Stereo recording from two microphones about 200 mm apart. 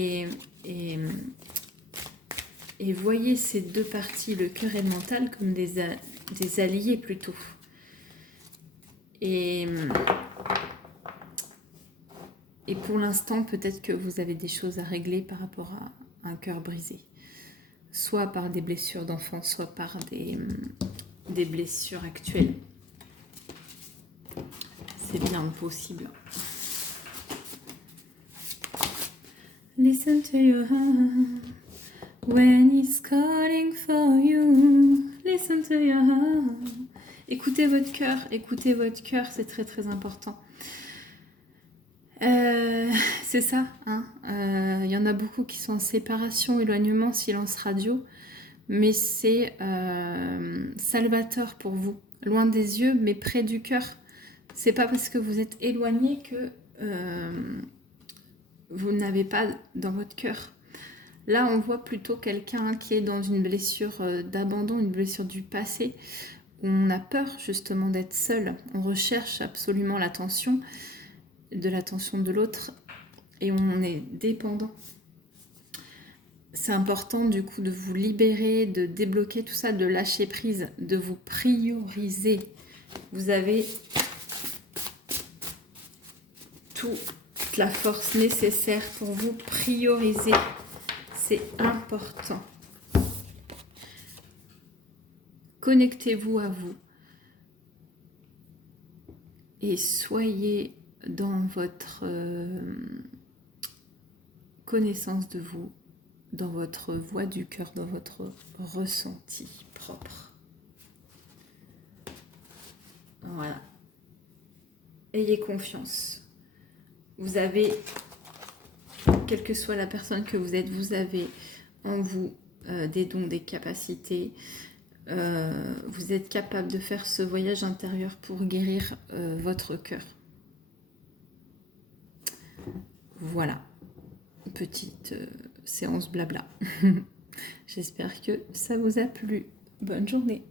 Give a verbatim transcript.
Et, et, et voyez ces deux parties, le cœur et le mental, comme des, des alliés plutôt. Et, et pour l'instant, peut-être que vous avez des choses à régler par rapport à un cœur brisé. Soit par des blessures d'enfance, soit par des, des blessures actuelles. C'est bien possible. Listen to your heart when it's calling for you. Listen to your heart. Écoutez votre cœur, écoutez votre cœur, c'est très très important. Euh, c'est ça, hein. Euh, y en a beaucoup qui sont en séparation, éloignement, silence radio, mais c'est euh, salvateur pour vous, loin des yeux, mais près du cœur. C'est pas parce que vous êtes éloigné que euh, vous n'avez pas dans votre cœur. Là, on voit plutôt quelqu'un qui est dans une blessure d'abandon, une blessure du passé, où on a peur justement d'être seul. On recherche absolument l'attention, de l'attention de l'autre, et on est dépendant. C'est important du coup de vous libérer, de débloquer tout ça, de lâcher prise, de vous prioriser. Vous avez toute la force nécessaire pour vous prioriser. C'est important. Connectez-vous à vous et soyez dans votre euh, connaissance de vous, dans votre voix du cœur, dans votre ressenti propre. Voilà. Ayez confiance. Vous avez, quelle que soit la personne que vous êtes, vous avez en vous euh, des dons, des capacités. Euh, vous êtes capable de faire ce voyage intérieur pour guérir euh, votre cœur. Voilà, petite euh, séance blabla. J'espère que ça vous a plu. Bonne journée.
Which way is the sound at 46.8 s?
45° right (ahead or behind).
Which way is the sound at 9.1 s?
45° right (ahead or behind).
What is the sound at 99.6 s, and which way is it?
Speech, 45° right (ahead or behind).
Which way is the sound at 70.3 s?
45° right (ahead or behind).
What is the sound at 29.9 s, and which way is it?
A woman's voice, 40° right (ahead or behind).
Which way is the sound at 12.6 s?
45° right (ahead or behind).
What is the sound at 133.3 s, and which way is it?
Speech, 50° right (ahead or behind).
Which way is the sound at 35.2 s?
40° right (ahead or behind).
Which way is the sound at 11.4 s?
40° right (ahead or behind).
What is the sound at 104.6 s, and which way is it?
Speech, 40° right (ahead or behind).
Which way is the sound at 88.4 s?
40° right (ahead or behind).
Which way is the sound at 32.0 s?
45° right (ahead or behind).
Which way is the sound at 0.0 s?
45° right (ahead or behind).